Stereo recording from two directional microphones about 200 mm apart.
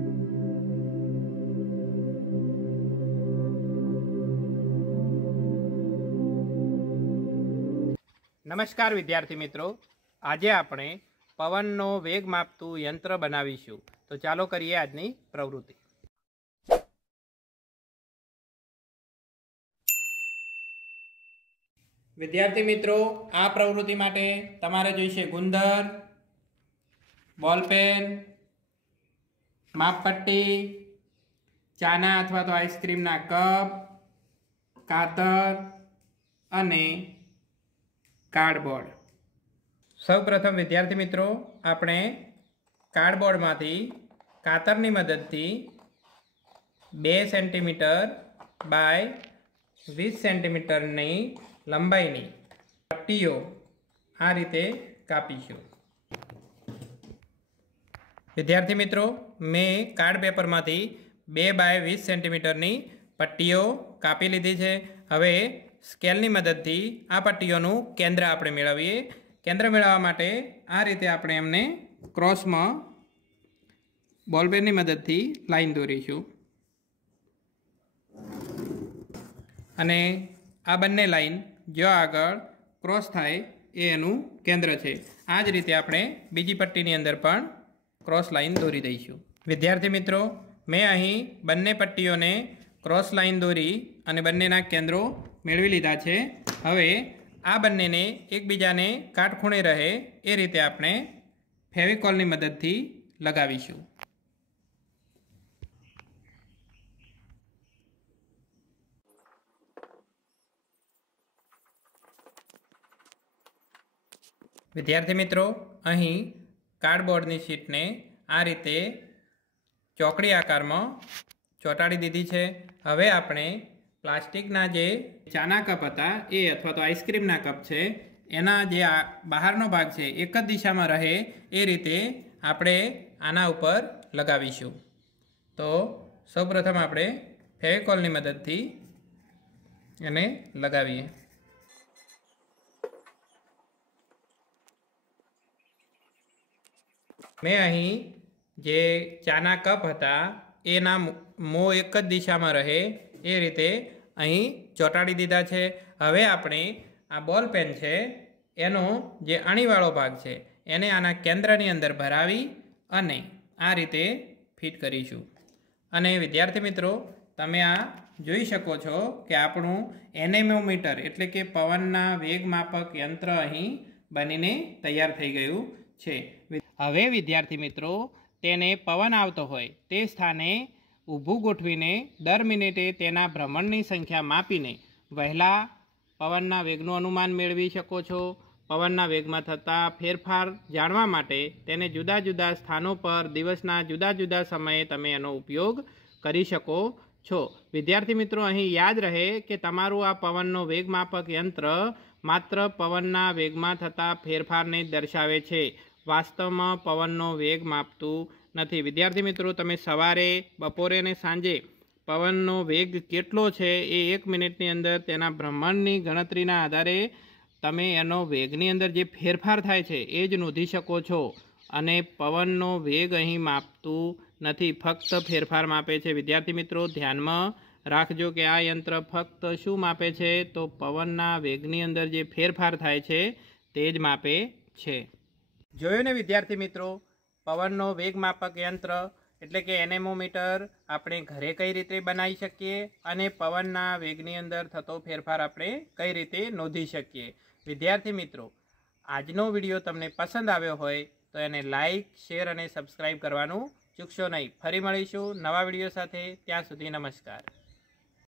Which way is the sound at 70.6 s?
65° left (ahead or behind).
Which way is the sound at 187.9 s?
25° left (ahead or behind).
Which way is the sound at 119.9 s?
65° left (ahead or behind).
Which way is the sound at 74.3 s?
50° left (ahead or behind).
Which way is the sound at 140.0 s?
70° left (ahead or behind).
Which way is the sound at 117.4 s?
70° left (ahead or behind).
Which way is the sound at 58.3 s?
65° left (ahead or behind).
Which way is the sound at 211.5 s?
30° left (ahead or behind).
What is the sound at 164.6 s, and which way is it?
A man's voice, 60° left (ahead or behind).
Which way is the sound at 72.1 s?
50° left (ahead or behind).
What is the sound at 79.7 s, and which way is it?
A man's voice, 60° left (ahead or behind).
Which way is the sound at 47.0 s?
65° left (ahead or behind).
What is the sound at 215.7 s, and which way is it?
Speech, 40° left (ahead or behind).